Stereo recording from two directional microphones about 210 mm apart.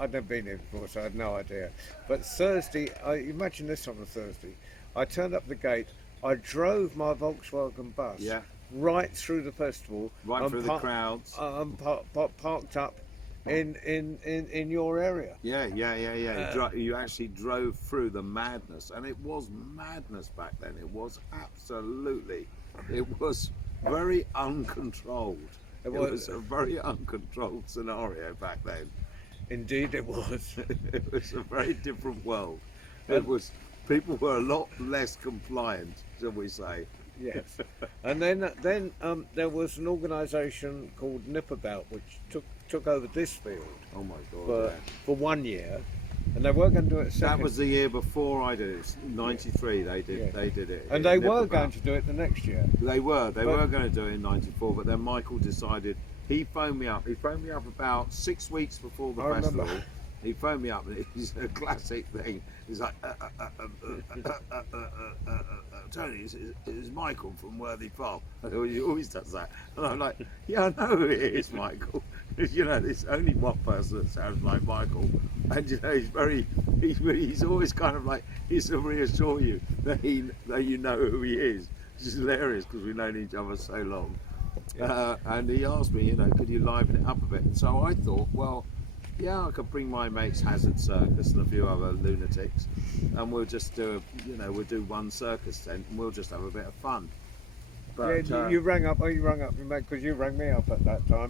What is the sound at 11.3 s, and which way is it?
A man's voice, centre (ahead or behind).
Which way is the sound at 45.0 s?
Centre (ahead or behind).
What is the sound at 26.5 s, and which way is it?
Speech, 15° left (ahead or behind).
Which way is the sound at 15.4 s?
15° left (ahead or behind).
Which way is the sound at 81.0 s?
10° left (ahead or behind).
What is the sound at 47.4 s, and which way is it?
Speech, 15° left (ahead or behind).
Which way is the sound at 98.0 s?
Centre (ahead or behind).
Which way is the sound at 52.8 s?
15° left (ahead or behind).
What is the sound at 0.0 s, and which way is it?
A man's voice, centre (ahead or behind).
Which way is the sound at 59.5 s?
Centre (ahead or behind).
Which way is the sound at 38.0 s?
Centre (ahead or behind).